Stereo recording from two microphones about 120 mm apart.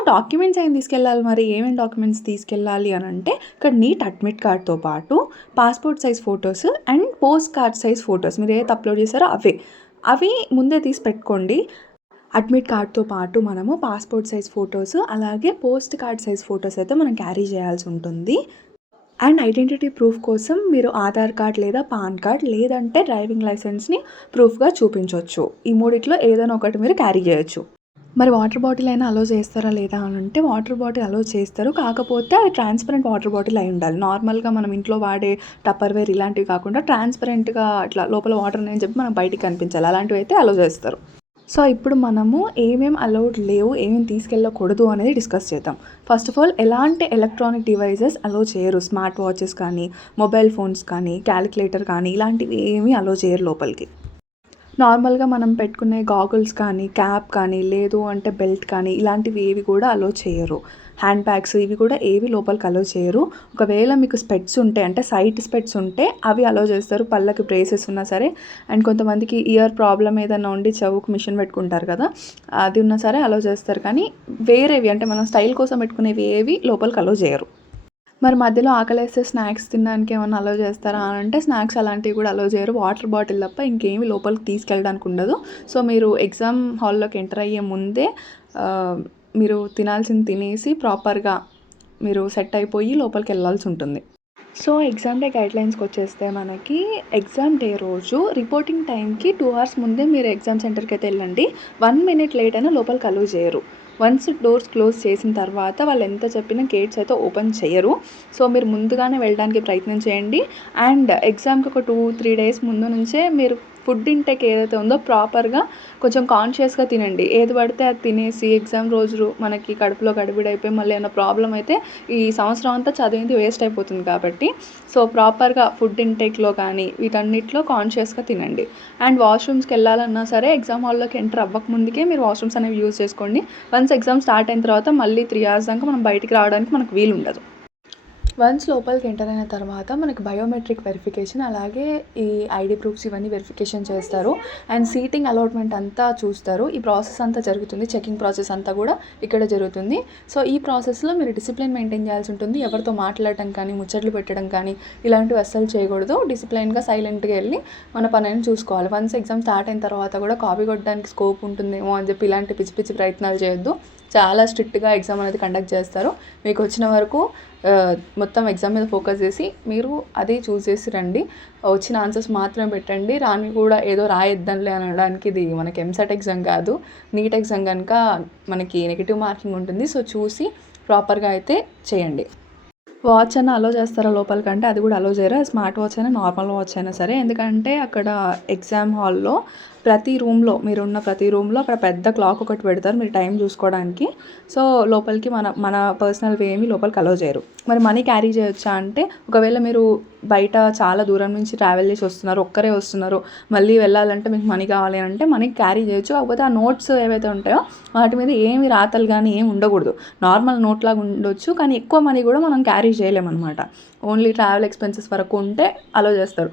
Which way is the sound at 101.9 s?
55° left (ahead or behind).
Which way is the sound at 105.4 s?
40° left (ahead or behind).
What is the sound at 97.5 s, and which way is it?
A woman's voice, 45° left (ahead or behind).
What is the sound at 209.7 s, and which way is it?
Speech, 30° left (ahead or behind).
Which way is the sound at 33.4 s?
60° left (ahead or behind).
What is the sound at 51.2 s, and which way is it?
A woman's voice, 20° left (ahead or behind).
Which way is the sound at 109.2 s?
30° left (ahead or behind).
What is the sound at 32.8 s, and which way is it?
Speech, 35° left (ahead or behind).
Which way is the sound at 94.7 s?
65° left (ahead or behind).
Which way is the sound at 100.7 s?
75° left (ahead or behind).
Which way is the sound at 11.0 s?
45° left (ahead or behind).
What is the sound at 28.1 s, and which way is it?
Speech, 20° left (ahead or behind).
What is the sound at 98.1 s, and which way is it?
Speech, 25° left (ahead or behind).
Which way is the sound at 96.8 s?
20° left (ahead or behind).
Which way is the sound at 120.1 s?
40° left (ahead or behind).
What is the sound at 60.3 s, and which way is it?
A woman's voice, 50° left (ahead or behind).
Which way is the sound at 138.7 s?
40° left (ahead or behind).